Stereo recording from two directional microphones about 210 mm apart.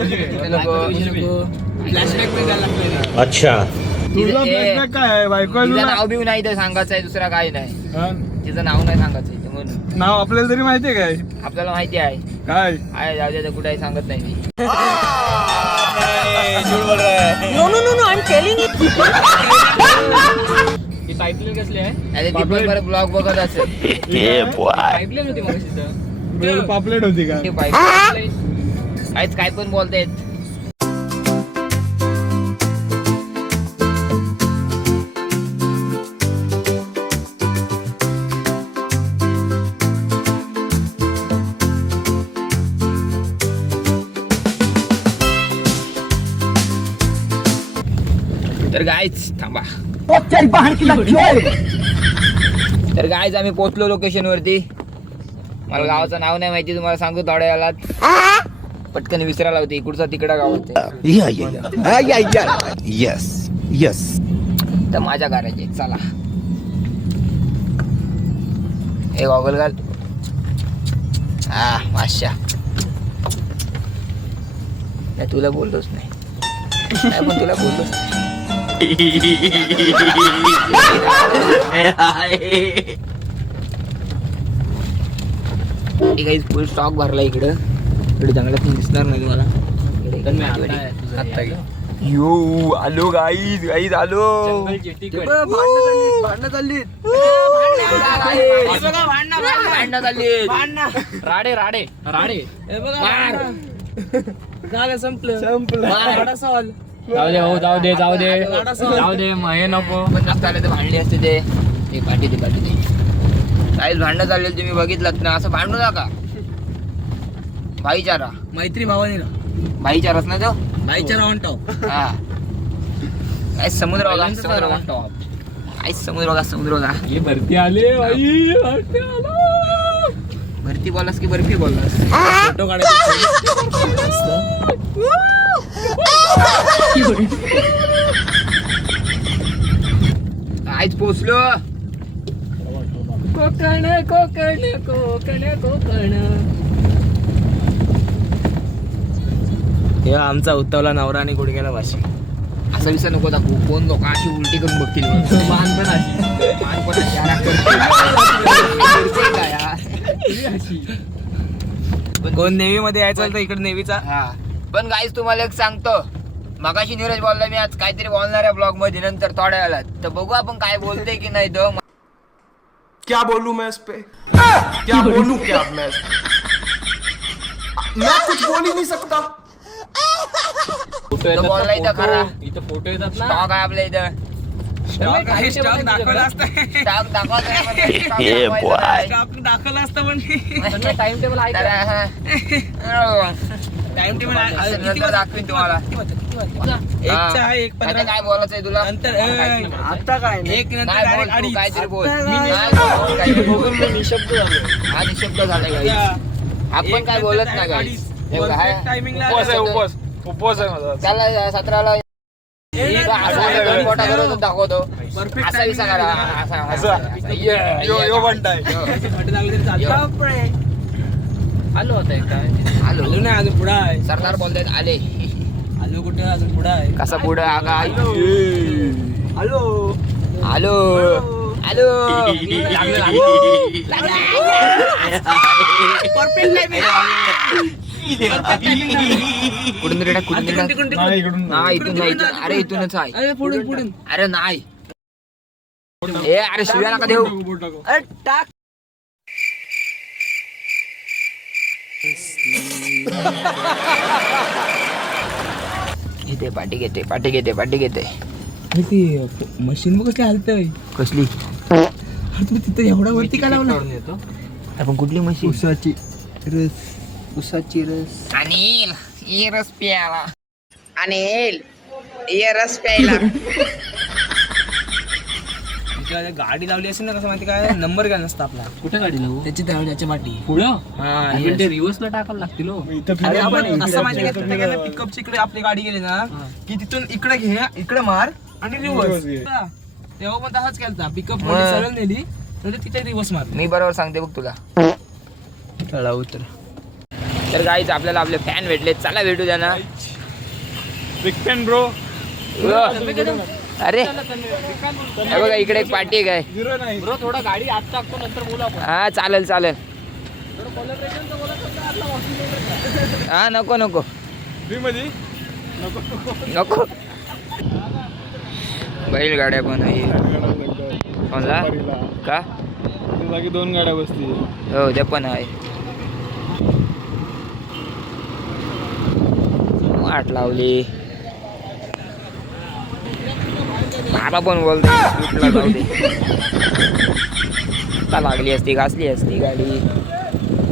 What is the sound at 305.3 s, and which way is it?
Speech, centre (ahead or behind).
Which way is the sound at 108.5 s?
55° right (ahead or behind).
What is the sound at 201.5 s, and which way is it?
Speech, 15° right (ahead or behind).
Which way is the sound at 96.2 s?
25° right (ahead or behind).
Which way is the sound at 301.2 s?
5° right (ahead or behind).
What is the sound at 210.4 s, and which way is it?
Speech, 5° right (ahead or behind).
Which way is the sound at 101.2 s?
55° right (ahead or behind).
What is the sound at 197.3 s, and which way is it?
Speech, 50° left (ahead or behind).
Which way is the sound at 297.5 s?
10° left (ahead or behind).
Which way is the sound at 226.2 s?
60° right (ahead or behind).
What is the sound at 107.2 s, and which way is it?
Speech, 25° right (ahead or behind).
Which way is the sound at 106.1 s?
50° right (ahead or behind).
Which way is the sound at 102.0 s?
25° right (ahead or behind).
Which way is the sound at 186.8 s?
10° right (ahead or behind).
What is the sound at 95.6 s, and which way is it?
Speech, 25° left (ahead or behind).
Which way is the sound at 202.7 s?
Centre (ahead or behind).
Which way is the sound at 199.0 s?
40° left (ahead or behind).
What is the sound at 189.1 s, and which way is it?
Speech, 45° left (ahead or behind).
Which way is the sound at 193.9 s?
40° left (ahead or behind).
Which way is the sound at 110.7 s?
25° left (ahead or behind).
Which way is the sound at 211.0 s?
20° left (ahead or behind).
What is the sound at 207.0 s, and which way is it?
Speech, 25° left (ahead or behind).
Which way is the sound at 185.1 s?
45° left (ahead or behind).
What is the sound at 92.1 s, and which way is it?
Speech, 10° right (ahead or behind).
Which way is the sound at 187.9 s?
Centre (ahead or behind).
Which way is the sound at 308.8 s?
5° left (ahead or behind).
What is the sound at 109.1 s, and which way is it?
Speech, 25° right (ahead or behind).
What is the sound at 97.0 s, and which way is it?
Speech, 15° left (ahead or behind).